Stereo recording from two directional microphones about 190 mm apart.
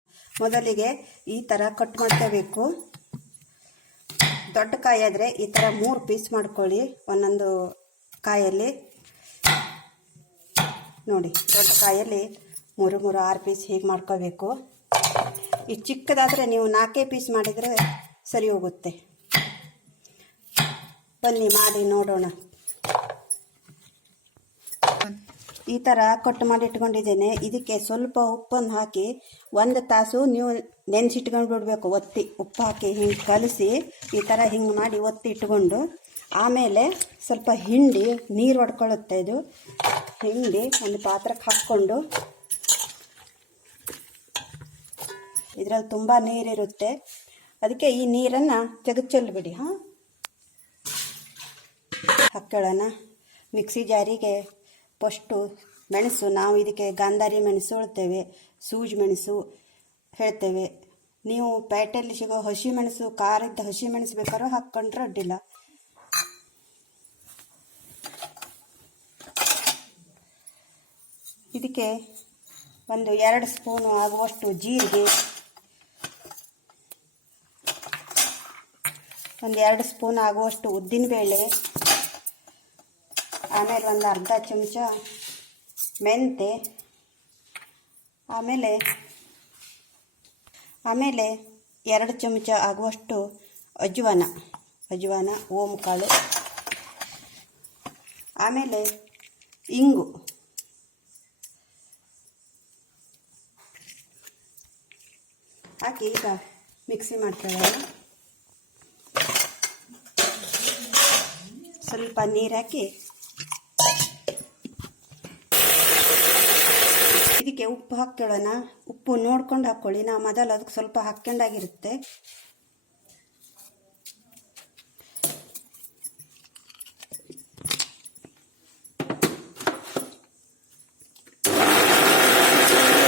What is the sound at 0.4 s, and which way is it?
Speech, 50° left (ahead or behind).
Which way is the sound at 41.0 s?
35° left (ahead or behind).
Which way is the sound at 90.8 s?
35° left (ahead or behind).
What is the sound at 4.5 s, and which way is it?
Speech, 50° left (ahead or behind).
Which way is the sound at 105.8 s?
40° left (ahead or behind).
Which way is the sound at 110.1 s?
30° left (ahead or behind).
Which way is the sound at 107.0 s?
45° left (ahead or behind).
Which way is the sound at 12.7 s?
40° left (ahead or behind).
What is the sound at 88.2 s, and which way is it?
A woman's voice, 35° left (ahead or behind).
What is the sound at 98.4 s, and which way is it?
A woman's voice, 40° left (ahead or behind).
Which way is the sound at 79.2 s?
30° left (ahead or behind).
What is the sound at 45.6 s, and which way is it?
A woman's voice, 40° left (ahead or behind).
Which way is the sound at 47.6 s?
40° left (ahead or behind).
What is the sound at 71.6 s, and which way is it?
Speech, 15° left (ahead or behind).